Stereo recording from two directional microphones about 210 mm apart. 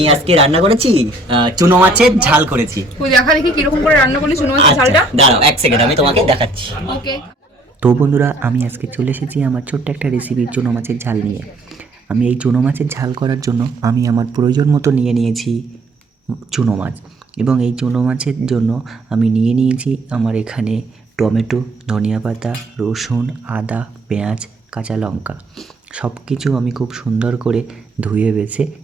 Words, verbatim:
আজকে রান্না করেছি চুনো মাছের ঝাল করেছি। তুই দেখা দেখি কিরকম করে রান্না করলি চুনো মাছের ঝালটা। দাঁড়াও এক সেকেন্ড আমি তোমাকে দেখাচ্ছি। ওকে। তো বন্ধুরা আমি আজকে চলে এসেছি আমার ছোট্ট একটা রেসিপি চুনো মাছের ঝাল নিয়ে। আমি এই চুনো মাছের ঝাল করার জন্য আমি আমার প্রয়োজন মতো নিয়ে নিয়েছি চুনো মাছ, এবং এই চুনো মাছের জন্য আমি নিয়ে নিয়েছি আমার এখানে টমেটো, ধনিয়া পাতা, রসুন, আদা, পেঁয়াজ, কাঁচা লঙ্কা। সব কিছু আমি খুব সুন্দর করে ধুয়ে বেছে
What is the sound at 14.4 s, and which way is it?
Speech, 20° right (ahead or behind).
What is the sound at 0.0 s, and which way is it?
Speech, 30° right (ahead or behind).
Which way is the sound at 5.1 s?
30° right (ahead or behind).